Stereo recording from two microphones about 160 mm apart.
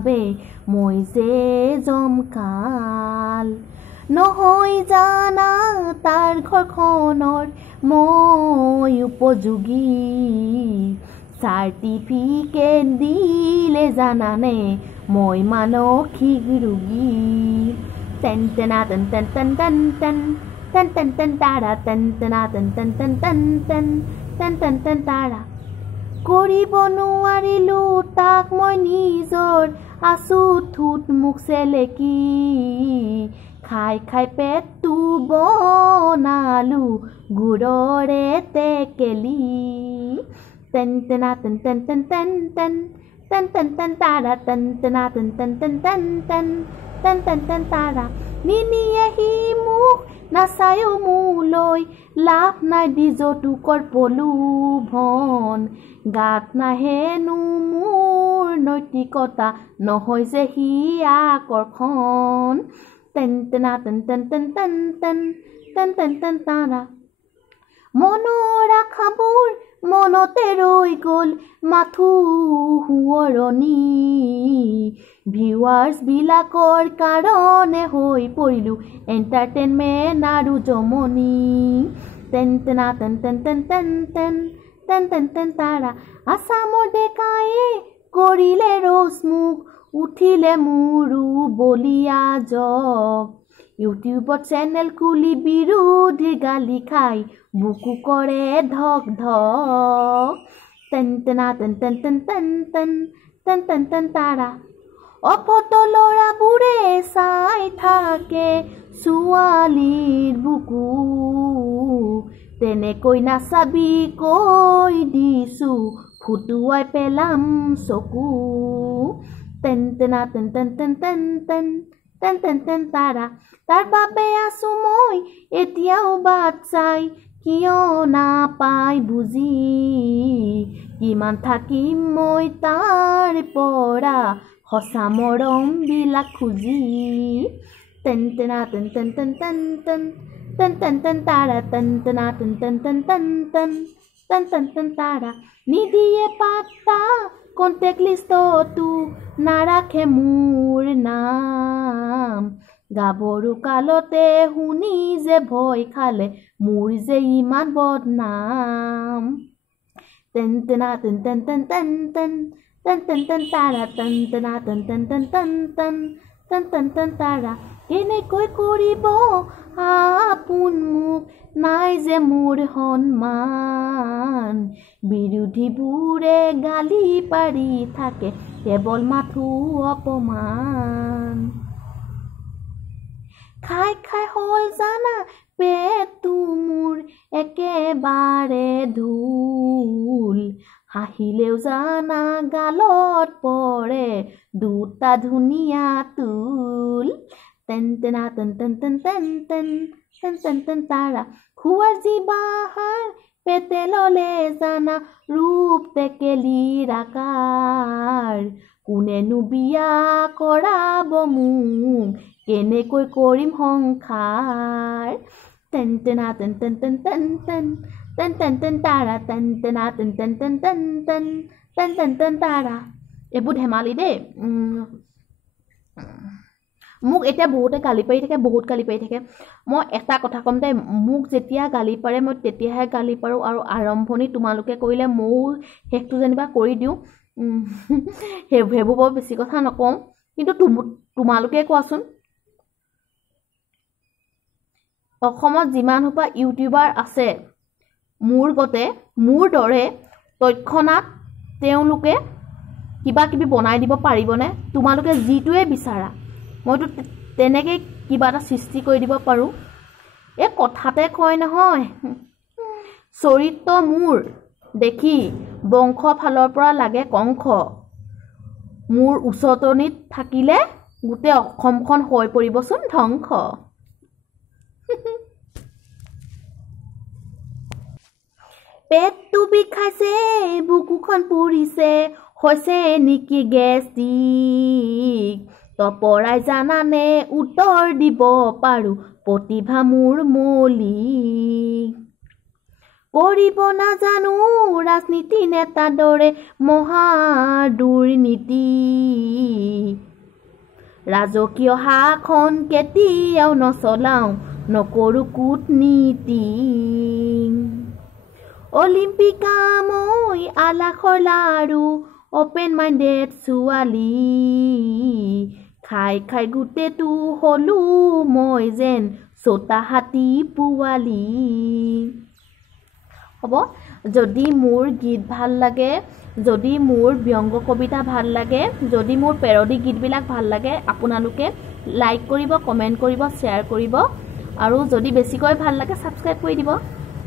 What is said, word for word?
মই যে জমকাল নহয় জানা তাৰ ঘৰখনৰ মই উপযোগী চাৰ্টিফিকেট দিলে জানানে মই মানসিক ৰোগী ten টেনা ten ten ten ten ten ten ten ten তাৰা ten টেনা ten ten ten ten ten ten ten ten তাৰা কৰিব নোৱাৰিলো তাক মই নিজৰ আছো থুত মুখ চেলেকি খাই খাই পেটটো বনালো গুড়ৰে টেকেলি ten টেনা ten ten ten ten ten ten ten ten তাৰা ten টেনা ten ten ten ten ten ten ten ten তাৰা নিনিয়ে সি মুখ নাচায়ো মোলৈ লাভ নাই দিজতুকৰ প্ৰলোভন গাত নাহেনো মোৰ নৈতিকতা নহয় যে সি আকৰ্ষণ ten টেনা ten ten ten ten ten ten ten ten তাৰা মনৰ আশাবোৰ মনতে ৰৈ গ'ল মাথো শুৱৰণি ভিউৱাৰ্ছ বিলাকৰ কাৰণে হৈ পৰিলো এণ্টাৰটেইনমেণ্ট আৰু জমনি ten টেনা ten ten ten ten ten ten ten ten তাৰা আছামৰ ডেকায়ে কৰিলে ৰ'জ মোক উঠিলে মোৰো বলিয়া জগ ইউটিউবত চেনেল খুলি বিৰোধী গালি খাই বুকু কৰে ধক ধক ten টেনা ten ten ten ten ten ten ten ten তাৰা অপত ল'ৰাবোৰে চাই থাকে ছোৱালীৰ বুকু তেনেকৈ নাচাবি কৈ দিছো ফুটুৱাই পেলাম চকু ten টেনা ten ten ten ten ten ten ten ten তাৰা তাৰ বাবে আছো মই এতিয়াও বাট চাই কিয় নাপাই বুজি কিমান থাকিম মই তাৰ পৰা সঁচা মৰম বিলাক খুজি ten টেনা ten ten ten ten ten ten ten ten তাৰা ten টেনা ten ten ten ten ten ten ten ten তাৰা নিদিয়ে পাত্তা কণ্টেক্ট লিষ্টতো নাৰাখে মোৰ নাম গাভৰু কালতে শুনি যে ভয় খালে মোৰ যে ইমান বদনাম ten টেনা ten ten ten ten ten ten ten ten তাৰা ten টেনা ten ten ten ten ten ten ten ten তাৰা কেনেকৈ কৰিব আপোন মোক নাই যে মোৰ সন্মান বিৰোধীবোৰে গালি পাৰি থাকে কেৱল মাথো অপমান। খাই খাই হল জানা পেটটো মোৰ একেবাৰে ধুল হাঁহিলেও জানা গালত পৰে দুটা ধুনীয়া তুল তেন তেনা তেন তেন তেন তেন তেন তেন তেন তেন তাৰা খুৱাৰ জিবাহাৰ পেটে ললে জানা ৰূপ টেকেলিৰ আকাৰ কোনেনো বিয়া কৰাব মোক কেনেকৈ কৰিম সংসাৰ তেন তেনা তেন তেন তেন তেন তেন তেন তেন তেন তাৰা তেন তেনা তেন তেন তেন তেন তেন তেন তেন তেন তাৰা এইবোৰ ধেমালি দেই মোক এতিয়া বহুতে গালি পাৰি থাকে বহুত গালি পাৰি থাকে মই এটা কথা কম দে মোক যেতিয়া গালি পাৰে মই তেতিয়াহে গালি পাৰো আৰু আৰম্ভণি তোমালোকে কৰিলে মও হেকটো যেনিবা কৰি দিও হেবু বৰ বেছি কথা নকওঁ কিন্তু তোমালোকে কোৱাচোন অসমত যিমান হোপা ইউটিউবাৰ আছে মোৰ গতে মোৰ দৰে তৎক্ষণাত তেওঁলোকে কিবা কিবি বনাই দিব পাৰিবনে তোমালোকে যিটোৱে বিচাৰা মইতো তেনেকৈ কিবা এটা সৃষ্টি কৰি দিব পাৰোঁ এই কথাতে কয় নহয় চৰিত্ৰ মোৰ দেখি বংশ ফালৰ পৰা লাগে কংখ মোৰ উচতনিত থাকিলে গোটেই অসমখন হৈ পৰিবচোন ধ্বংস পেটটো বিষাইছে বুকুখন পুৰিছে হৈছে নেকি গেষ্টিক তপৰাই জানানে উত্তৰ দিব পাৰো প্ৰতিভা মোৰ মৌলিক কৰিব নাজানো ৰাজনীতি নেতা দৰে মহা দুৰ্নীতি ৰাজকীয় শাসন কেতিয়াও নচলাও নকৰো কূটনীতি অলিম্পিকা মই আলাসৰ লাৰু অপেন মাইণ্ডেড ছোৱালী খাই খাই গোটেইটো হলো মই যেন চোতা হাতী পোৱালি হ'ব যদি মোৰ গীত ভাল লাগে যদি মোৰ ব্যংগ কবিতা ভাল লাগে যদি মোৰ পেৰডি গীতবিলাক ভাল লাগে আপোনালোকে লাইক কৰিব কমেন্ট কৰিব শ্বেয়াৰ কৰিব আৰু যদি বেছিকৈ ভাল লাগে সাবস্ক্ৰাইব কৰি দিব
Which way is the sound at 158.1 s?
45° right (ahead or behind).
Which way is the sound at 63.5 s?
45° right (ahead or behind).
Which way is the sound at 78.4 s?
45° right (ahead or behind).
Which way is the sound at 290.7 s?
10° right (ahead or behind).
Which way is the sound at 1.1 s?
45° right (ahead or behind).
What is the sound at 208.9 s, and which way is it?
Child singing, 10° right (ahead or behind).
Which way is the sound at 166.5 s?
45° right (ahead or behind).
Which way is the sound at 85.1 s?
45° right (ahead or behind).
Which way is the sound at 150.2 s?
40° right (ahead or behind).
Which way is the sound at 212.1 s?
10° right (ahead or behind).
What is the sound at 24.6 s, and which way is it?
Speech, 45° right (ahead or behind).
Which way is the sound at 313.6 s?
10° right (ahead or behind).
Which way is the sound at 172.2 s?
45° right (ahead or behind).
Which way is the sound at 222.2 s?
45° right (ahead or behind).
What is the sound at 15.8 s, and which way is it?
Female singing, 15° right (ahead or behind).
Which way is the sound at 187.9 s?
45° right (ahead or behind).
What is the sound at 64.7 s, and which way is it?
Humming, 10° left (ahead or behind).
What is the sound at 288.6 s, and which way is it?
Speech, 45° right (ahead or behind).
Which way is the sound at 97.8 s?
10° right (ahead or behind).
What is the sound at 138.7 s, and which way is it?
Mantra, 50° right (ahead or behind).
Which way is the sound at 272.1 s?
45° right (ahead or behind).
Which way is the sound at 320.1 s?
10° right (ahead or behind).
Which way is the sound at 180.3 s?
45° right (ahead or behind).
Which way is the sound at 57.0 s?
15° right (ahead or behind).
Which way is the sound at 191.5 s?
10° right (ahead or behind).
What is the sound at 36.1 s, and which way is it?
Speech, 45° right (ahead or behind).